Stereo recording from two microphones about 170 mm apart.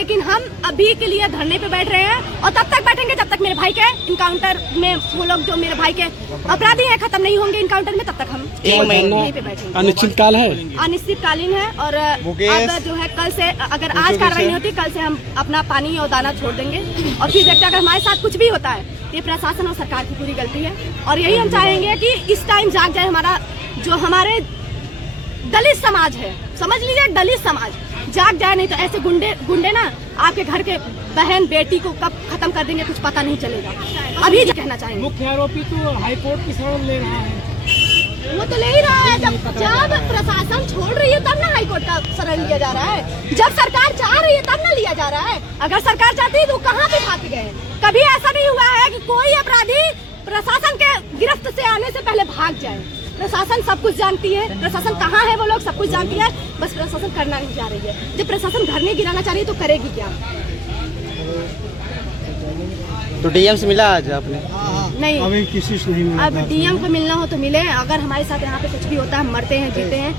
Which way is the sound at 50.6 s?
5° right (ahead or behind).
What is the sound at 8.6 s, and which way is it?
A man's voice, 40° right (ahead or behind).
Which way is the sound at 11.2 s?
Centre (ahead or behind).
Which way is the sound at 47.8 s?
10° right (ahead or behind).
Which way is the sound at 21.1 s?
5° right (ahead or behind).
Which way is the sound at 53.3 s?
Centre (ahead or behind).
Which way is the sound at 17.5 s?
Centre (ahead or behind).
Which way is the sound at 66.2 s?
10° right (ahead or behind).